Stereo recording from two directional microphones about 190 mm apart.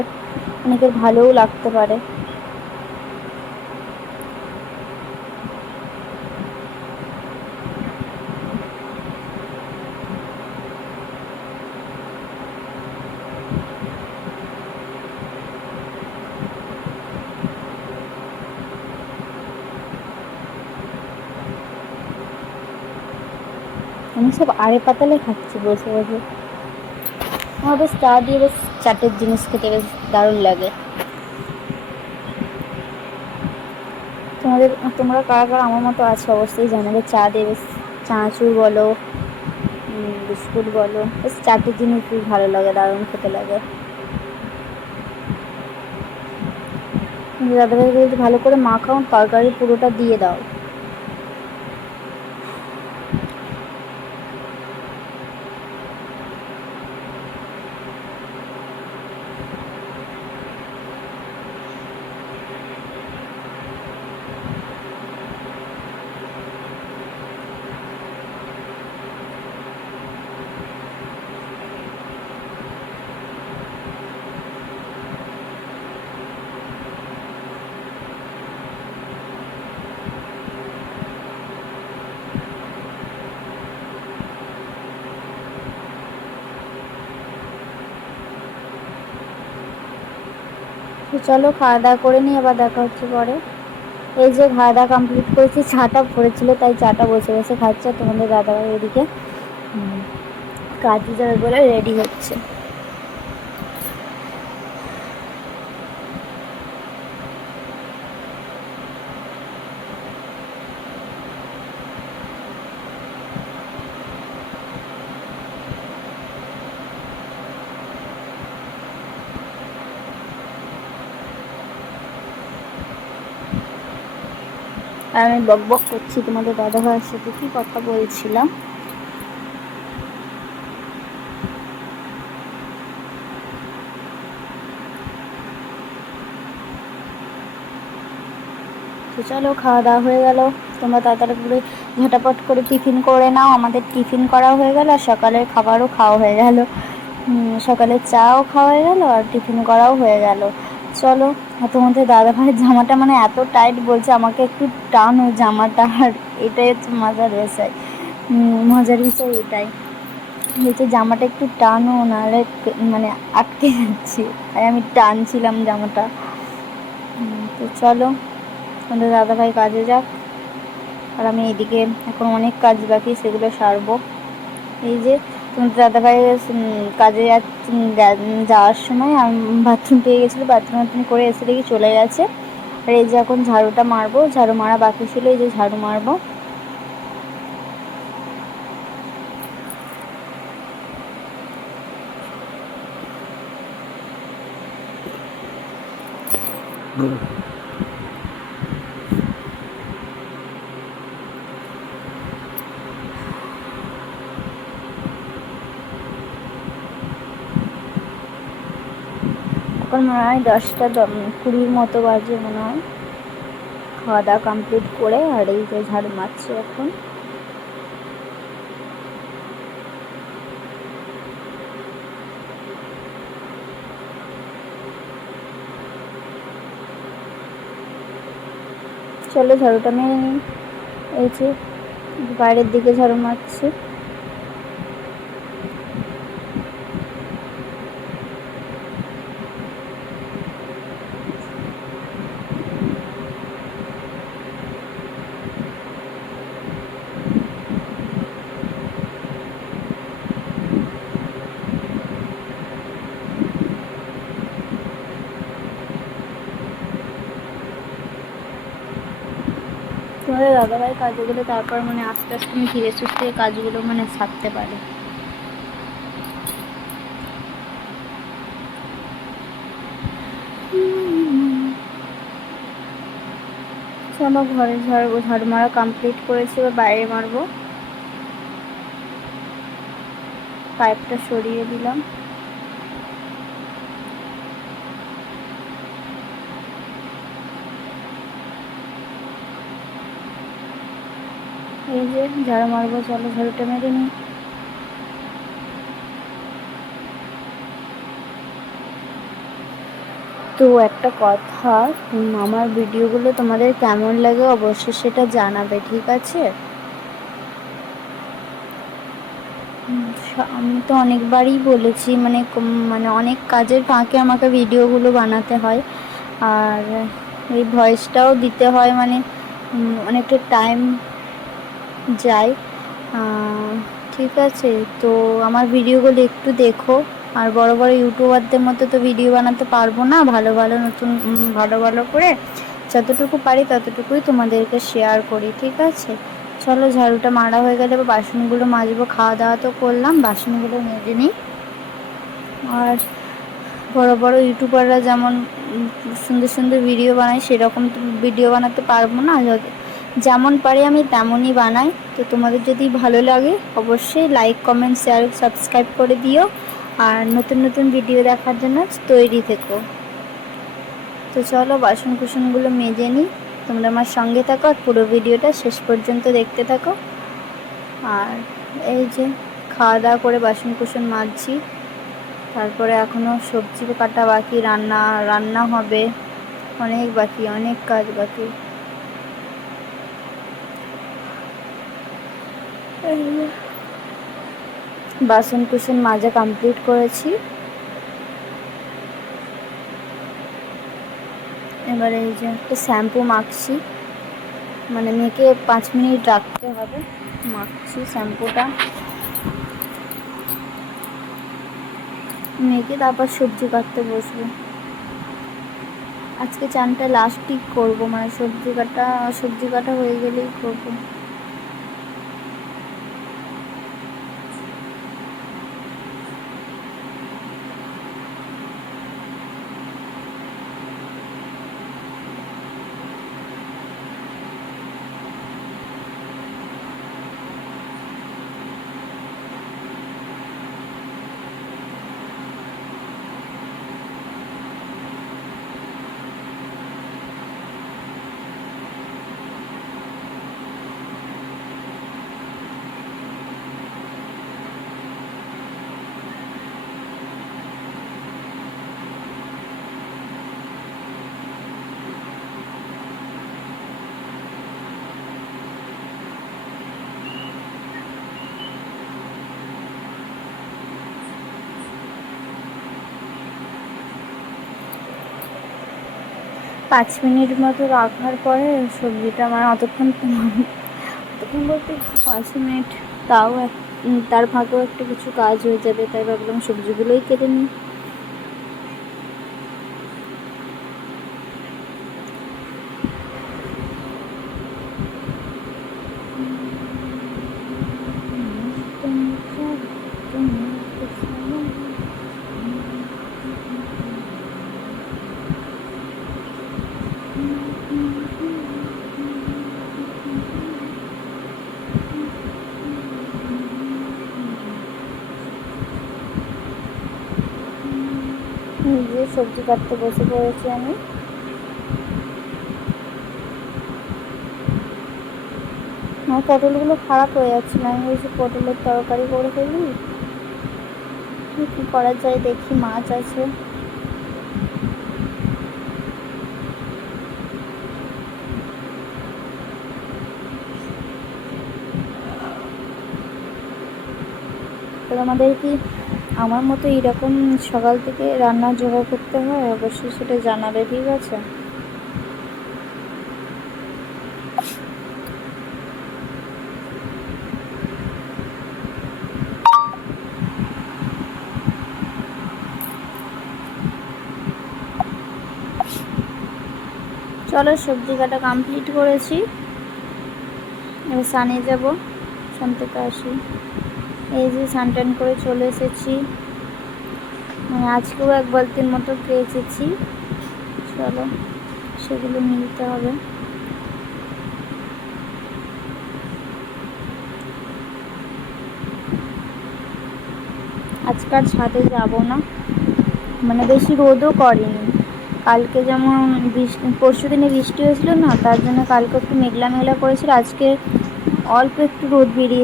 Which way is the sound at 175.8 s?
5° left (ahead or behind).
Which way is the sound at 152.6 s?
10° left (ahead or behind).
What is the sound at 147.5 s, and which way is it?
Speech, 5° left (ahead or behind).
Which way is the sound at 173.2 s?
10° left (ahead or behind).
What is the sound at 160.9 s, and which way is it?
Speech, 5° left (ahead or behind).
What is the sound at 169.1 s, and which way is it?
Speech, 5° left (ahead or behind).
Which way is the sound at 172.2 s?
5° right (ahead or behind).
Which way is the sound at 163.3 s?
10° left (ahead or behind).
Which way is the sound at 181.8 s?
10° left (ahead or behind).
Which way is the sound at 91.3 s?
15° left (ahead or behind).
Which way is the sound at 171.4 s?
10° left (ahead or behind).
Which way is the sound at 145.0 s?
10° left (ahead or behind).